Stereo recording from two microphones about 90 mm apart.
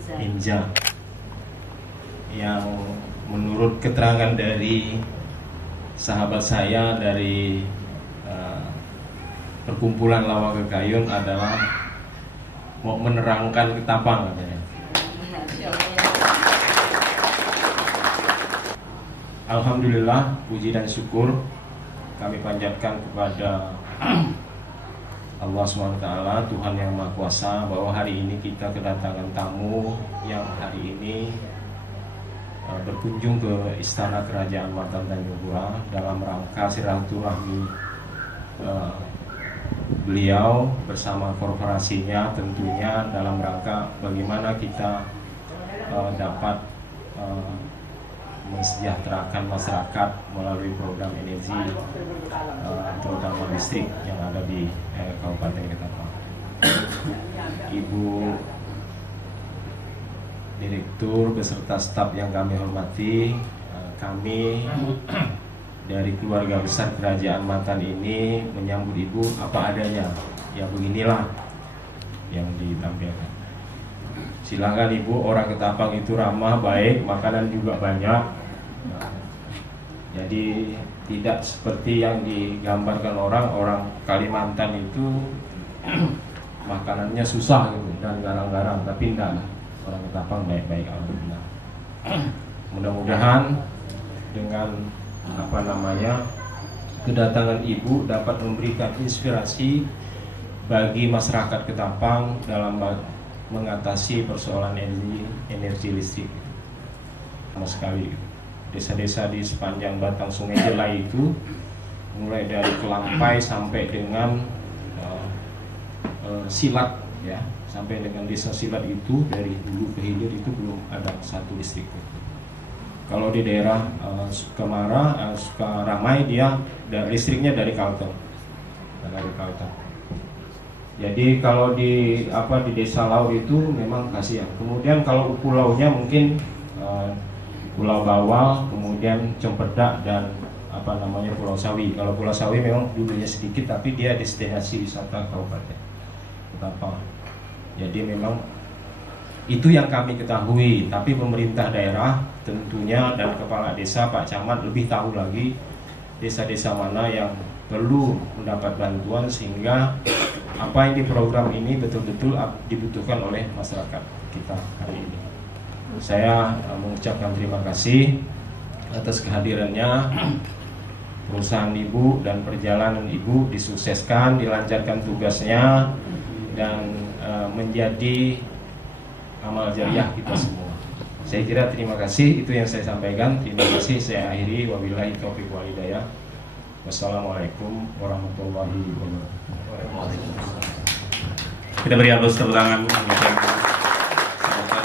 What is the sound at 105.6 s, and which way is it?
Speech, 15° right (ahead or behind).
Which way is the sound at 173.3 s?
20° right (ahead or behind).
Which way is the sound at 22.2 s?
20° right (ahead or behind).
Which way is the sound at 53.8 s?
20° right (ahead or behind).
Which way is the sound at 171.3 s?
15° right (ahead or behind).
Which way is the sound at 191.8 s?
15° right (ahead or behind).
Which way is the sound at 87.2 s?
15° right (ahead or behind).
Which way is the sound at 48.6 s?
20° right (ahead or behind).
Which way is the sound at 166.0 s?
20° right (ahead or behind).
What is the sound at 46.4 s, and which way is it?
Speech, 20° right (ahead or behind).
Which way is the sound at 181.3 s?
15° right (ahead or behind).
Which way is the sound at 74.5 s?
20° right (ahead or behind).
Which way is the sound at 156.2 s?
20° right (ahead or behind).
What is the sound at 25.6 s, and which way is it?
Speech, 20° right (ahead or behind).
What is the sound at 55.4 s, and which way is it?
Speech, 20° right (ahead or behind).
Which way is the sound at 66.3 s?
20° right (ahead or behind).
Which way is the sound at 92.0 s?
20° left (ahead or behind).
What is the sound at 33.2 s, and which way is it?
Speech, 20° right (ahead or behind).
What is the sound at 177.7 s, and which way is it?
A man's voice, 15° right (ahead or behind).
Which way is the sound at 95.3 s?
20° right (ahead or behind).